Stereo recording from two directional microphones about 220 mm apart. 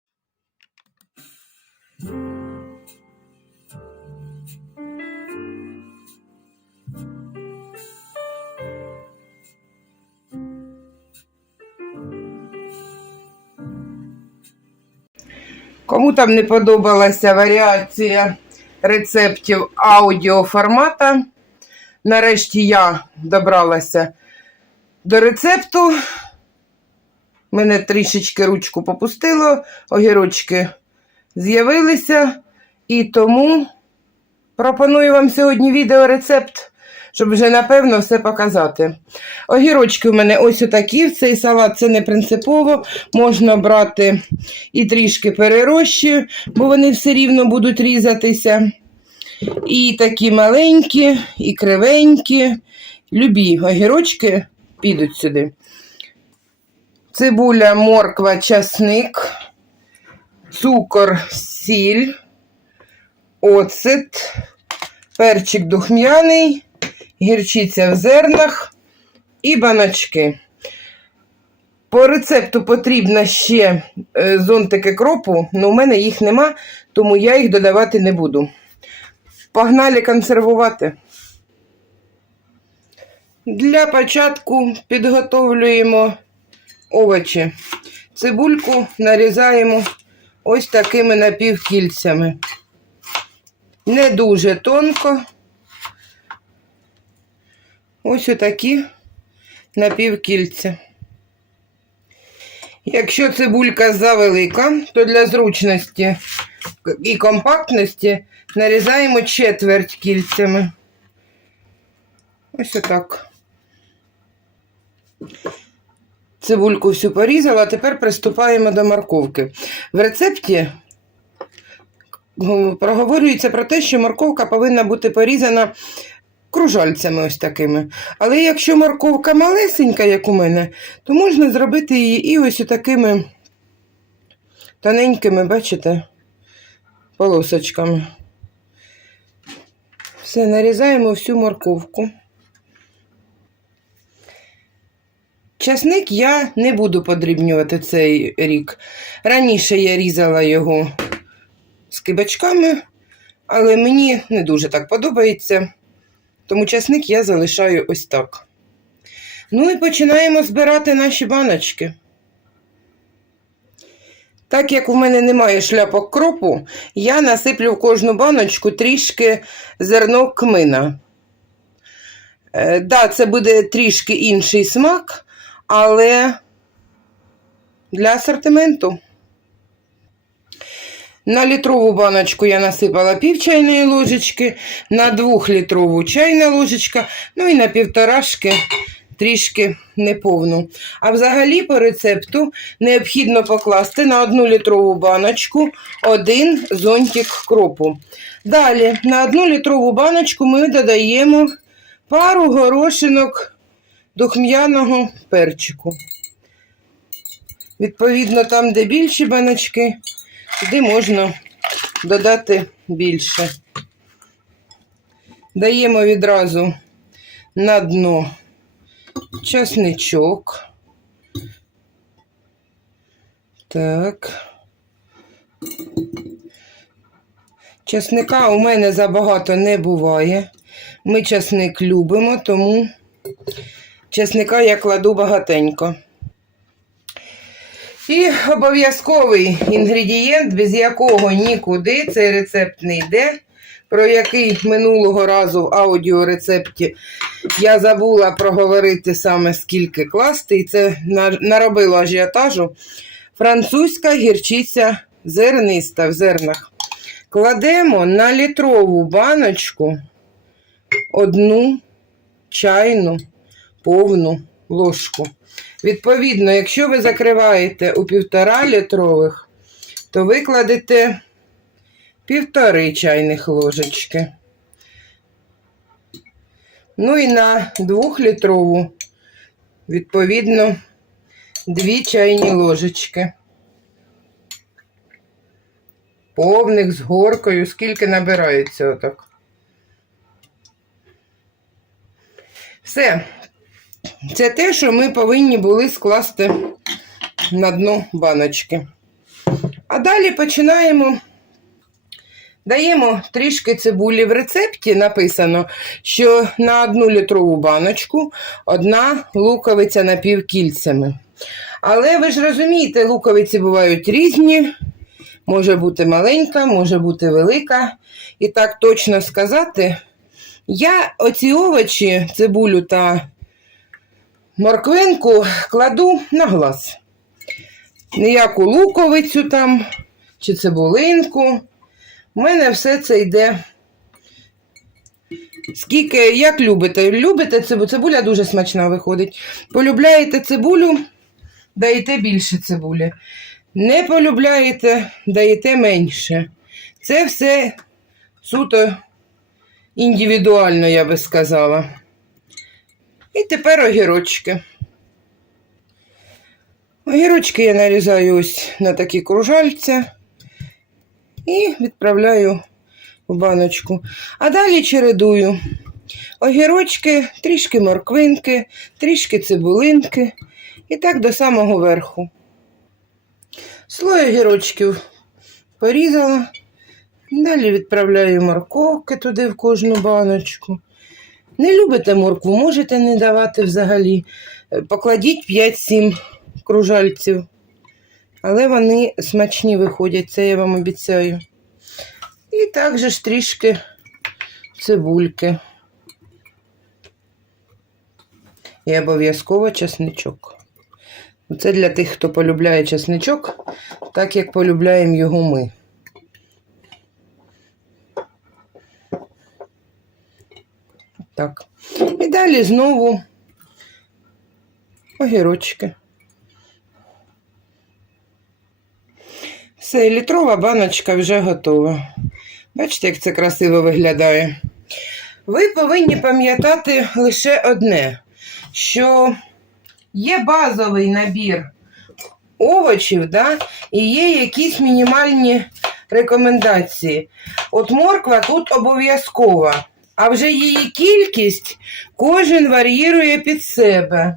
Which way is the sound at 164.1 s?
30° right (ahead or behind).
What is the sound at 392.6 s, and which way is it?
Speech, 50° right (ahead or behind).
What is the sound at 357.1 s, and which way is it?
Speech, 50° right (ahead or behind).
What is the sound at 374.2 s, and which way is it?
Speech, 45° right (ahead or behind).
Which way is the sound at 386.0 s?
25° right (ahead or behind).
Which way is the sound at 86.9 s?
50° right (ahead or behind).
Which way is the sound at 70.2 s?
10° right (ahead or behind).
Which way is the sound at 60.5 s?
15° right (ahead or behind).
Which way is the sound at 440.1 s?
50° right (ahead or behind).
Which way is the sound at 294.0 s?
45° right (ahead or behind).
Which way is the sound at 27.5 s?
10° left (ahead or behind).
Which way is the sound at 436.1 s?
50° right (ahead or behind).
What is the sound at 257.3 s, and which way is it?
Speech, 45° right (ahead or behind).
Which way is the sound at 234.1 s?
40° right (ahead or behind).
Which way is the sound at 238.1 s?
45° right (ahead or behind).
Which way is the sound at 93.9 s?
50° right (ahead or behind).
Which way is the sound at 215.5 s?
50° right (ahead or behind).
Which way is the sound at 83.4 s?
45° right (ahead or behind).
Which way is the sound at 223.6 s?
50° right (ahead or behind).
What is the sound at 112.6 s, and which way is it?
Speech, 45° right (ahead or behind).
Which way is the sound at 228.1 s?
50° right (ahead or behind).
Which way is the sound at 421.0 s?
30° right (ahead or behind).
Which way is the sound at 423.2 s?
30° right (ahead or behind).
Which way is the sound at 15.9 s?
5° left (ahead or behind).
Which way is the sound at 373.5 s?
45° right (ahead or behind).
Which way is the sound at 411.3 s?
45° right (ahead or behind).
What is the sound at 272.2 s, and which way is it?
Speech, 45° right (ahead or behind).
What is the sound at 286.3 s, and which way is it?
Speech, 40° right (ahead or behind).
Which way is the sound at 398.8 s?
45° right (ahead or behind).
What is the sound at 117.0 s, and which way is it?
Speech, 35° right (ahead or behind).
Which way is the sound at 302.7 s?
45° right (ahead or behind).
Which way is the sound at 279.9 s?
40° right (ahead or behind).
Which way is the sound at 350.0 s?
50° right (ahead or behind).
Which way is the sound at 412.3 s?
40° right (ahead or behind).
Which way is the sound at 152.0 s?
50° right (ahead or behind).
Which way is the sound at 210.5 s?
40° right (ahead or behind).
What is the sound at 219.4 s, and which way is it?
Speech, 50° right (ahead or behind).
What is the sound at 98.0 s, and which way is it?
Speech, 45° right (ahead or behind).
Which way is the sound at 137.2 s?
30° right (ahead or behind).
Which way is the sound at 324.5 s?
50° right (ahead or behind).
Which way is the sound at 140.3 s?
40° right (ahead or behind).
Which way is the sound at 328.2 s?
40° right (ahead or behind).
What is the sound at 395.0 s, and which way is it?
Speech, 45° right (ahead or behind).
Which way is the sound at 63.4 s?
10° right (ahead or behind).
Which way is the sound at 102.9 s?
50° right (ahead or behind).